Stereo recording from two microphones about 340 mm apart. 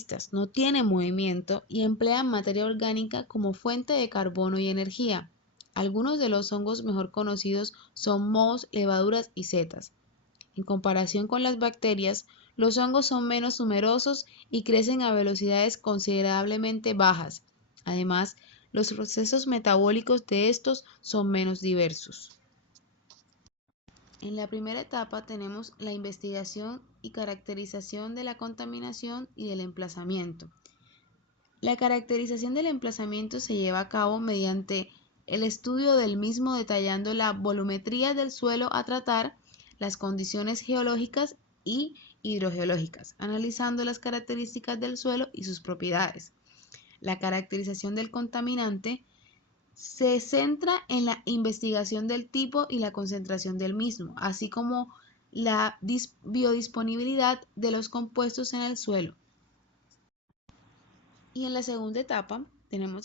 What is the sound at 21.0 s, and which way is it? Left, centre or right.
Speech, centre.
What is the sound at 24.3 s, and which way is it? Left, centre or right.
Speech, centre.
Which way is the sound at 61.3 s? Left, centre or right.
Centre.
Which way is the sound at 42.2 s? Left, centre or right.
Centre.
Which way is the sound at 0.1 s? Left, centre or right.
Centre.